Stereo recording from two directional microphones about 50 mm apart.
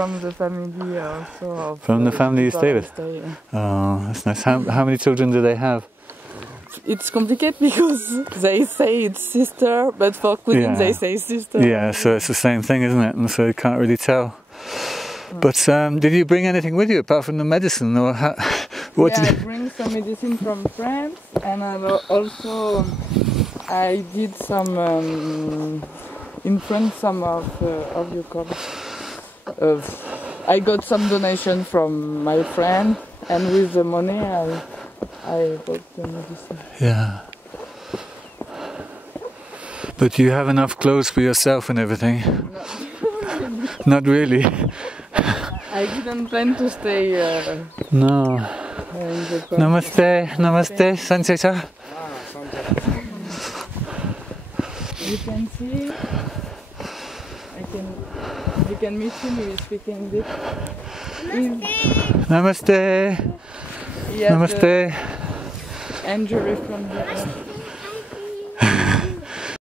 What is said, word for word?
From the family also. Of From the family you stay with? Stay. Oh, that's nice. How, how many children do they have? It's complicated because they say it's sister, but for Cousins yeah. they say sister. Yeah, so it's the same thing, isn't it? And so you can't really tell. Mm. But um, did you bring anything with you apart from the medicine, or how, what? Yeah, did I bring some medicine from France, and I also I did some um, in France some of uh, of your course. Uh, I got some donation from my friend, and with the money I. I bought the medicine. Yeah. But you have enough clothes for yourself and everything? Not really. Not really. I didn't plan to stay. Uh, no. Uh, Namaste. Namaste. Sancheta. You can see. I can. You can meet him. He is speaking English. Namaste. Namaste. Yes, Namaste. Uh, injury from the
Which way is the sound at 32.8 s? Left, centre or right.
Centre.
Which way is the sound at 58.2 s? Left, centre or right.
Centre.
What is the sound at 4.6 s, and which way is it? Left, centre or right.
Speech, right.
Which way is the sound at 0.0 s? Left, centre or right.
Right.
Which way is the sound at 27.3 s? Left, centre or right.
Left.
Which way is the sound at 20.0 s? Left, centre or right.
Left.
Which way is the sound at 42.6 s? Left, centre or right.
Centre.